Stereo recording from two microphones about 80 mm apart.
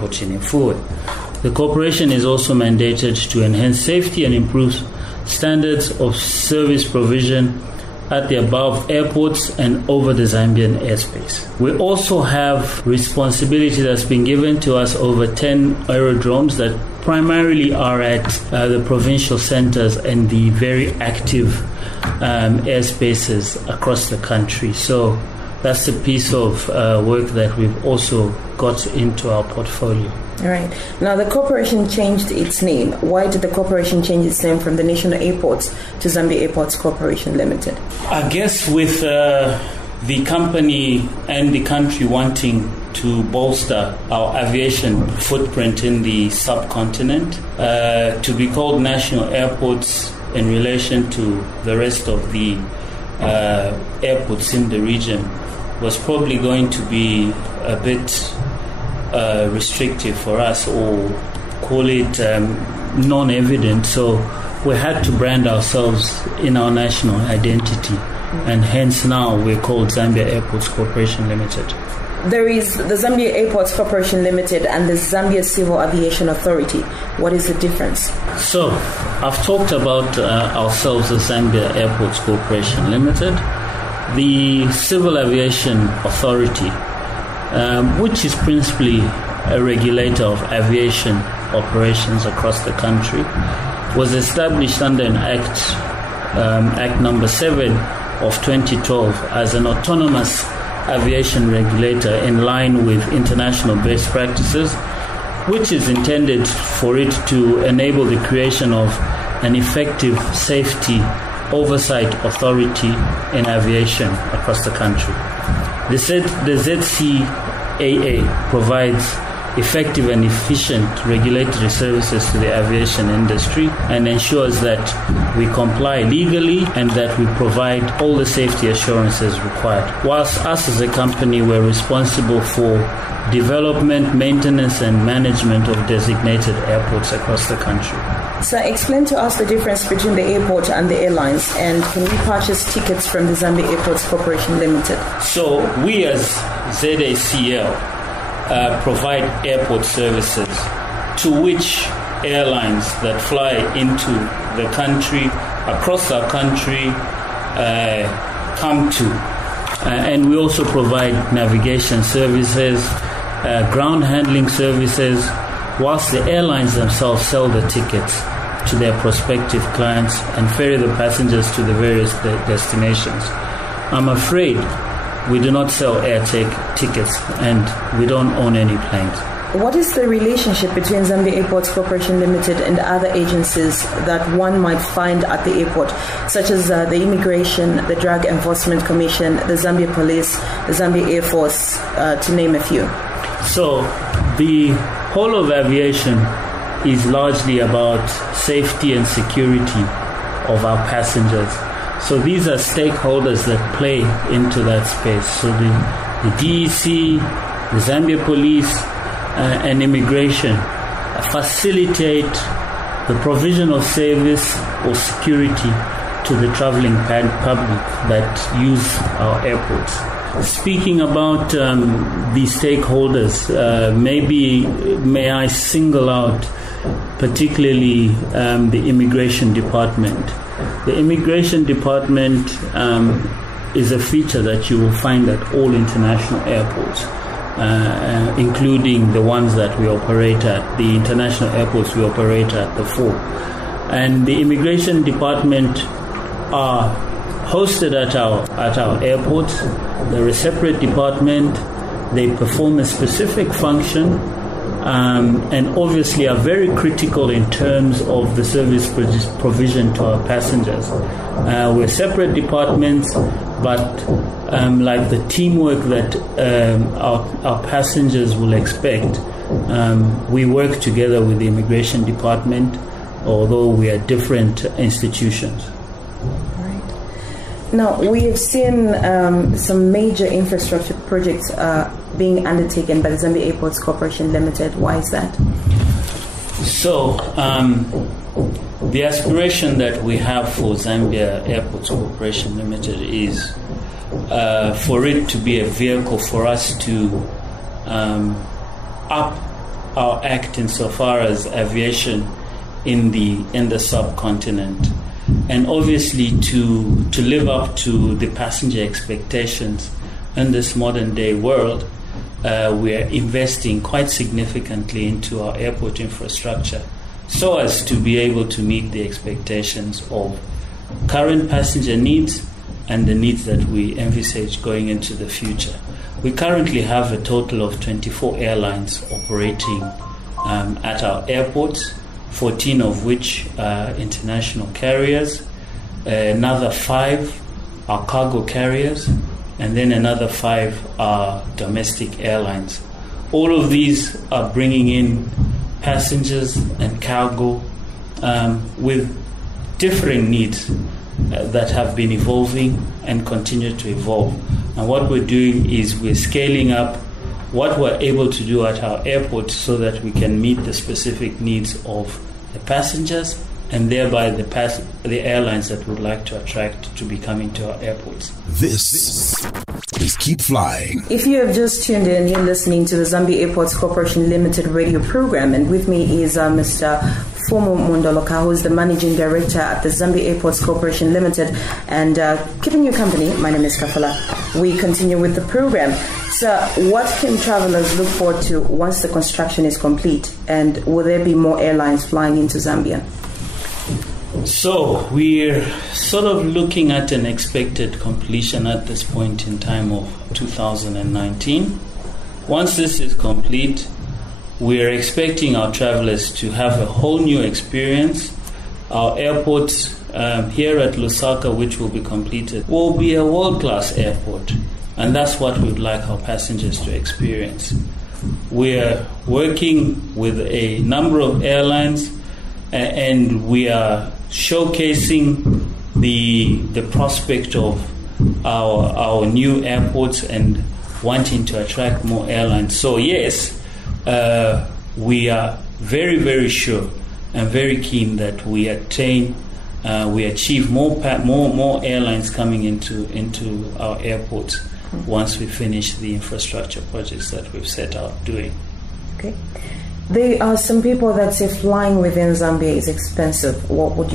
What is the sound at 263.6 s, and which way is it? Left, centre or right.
A man's voice, centre.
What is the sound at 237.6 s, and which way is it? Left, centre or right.
Speech, centre.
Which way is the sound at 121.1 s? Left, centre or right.
Centre.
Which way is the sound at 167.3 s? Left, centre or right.
Centre.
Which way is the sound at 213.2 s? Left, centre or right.
Centre.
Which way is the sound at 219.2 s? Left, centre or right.
Centre.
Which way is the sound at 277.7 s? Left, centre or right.
Centre.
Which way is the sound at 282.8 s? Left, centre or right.
Centre.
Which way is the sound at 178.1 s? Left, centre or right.
Centre.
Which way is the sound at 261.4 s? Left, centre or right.
Centre.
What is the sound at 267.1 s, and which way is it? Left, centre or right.
A man's voice, centre.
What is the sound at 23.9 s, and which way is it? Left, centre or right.
Speech, centre.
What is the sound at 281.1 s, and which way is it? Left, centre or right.
Speech, centre.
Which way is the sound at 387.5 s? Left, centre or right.
Centre.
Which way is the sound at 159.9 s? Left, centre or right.
Centre.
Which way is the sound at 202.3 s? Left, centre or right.
Centre.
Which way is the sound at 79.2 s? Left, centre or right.
Centre.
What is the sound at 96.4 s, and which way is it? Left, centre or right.
A man's voice, centre.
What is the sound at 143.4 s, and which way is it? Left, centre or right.
Speech, centre.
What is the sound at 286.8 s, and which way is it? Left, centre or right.
A man's voice, centre.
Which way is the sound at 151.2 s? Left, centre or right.
Centre.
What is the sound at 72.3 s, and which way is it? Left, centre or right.
Speech, centre.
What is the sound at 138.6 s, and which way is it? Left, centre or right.
Speech, centre.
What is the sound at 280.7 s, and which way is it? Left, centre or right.
Speech, centre.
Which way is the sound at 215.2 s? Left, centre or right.
Centre.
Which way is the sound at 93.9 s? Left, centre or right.
Centre.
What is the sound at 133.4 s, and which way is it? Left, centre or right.
A man's voice, centre.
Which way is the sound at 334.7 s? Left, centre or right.
Centre.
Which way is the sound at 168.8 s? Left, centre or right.
Centre.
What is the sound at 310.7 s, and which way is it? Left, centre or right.
Speech, centre.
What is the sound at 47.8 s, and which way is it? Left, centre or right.
Speech, centre.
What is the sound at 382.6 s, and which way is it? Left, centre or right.
Speech, centre.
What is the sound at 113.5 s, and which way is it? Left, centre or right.
A man's voice, centre.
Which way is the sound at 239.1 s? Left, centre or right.
Centre.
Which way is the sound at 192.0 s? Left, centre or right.
Centre.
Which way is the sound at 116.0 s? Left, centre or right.
Centre.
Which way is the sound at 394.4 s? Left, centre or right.
Centre.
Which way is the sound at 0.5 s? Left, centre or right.
Centre.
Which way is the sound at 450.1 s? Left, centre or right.
Centre.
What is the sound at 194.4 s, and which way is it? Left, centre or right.
Speech, centre.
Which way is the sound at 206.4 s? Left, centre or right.
Centre.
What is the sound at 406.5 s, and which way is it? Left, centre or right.
A man's voice, centre.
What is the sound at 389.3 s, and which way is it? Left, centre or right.
Speech, left.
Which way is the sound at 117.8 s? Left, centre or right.
Centre.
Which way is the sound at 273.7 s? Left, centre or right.
Centre.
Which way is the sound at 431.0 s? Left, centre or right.
Centre.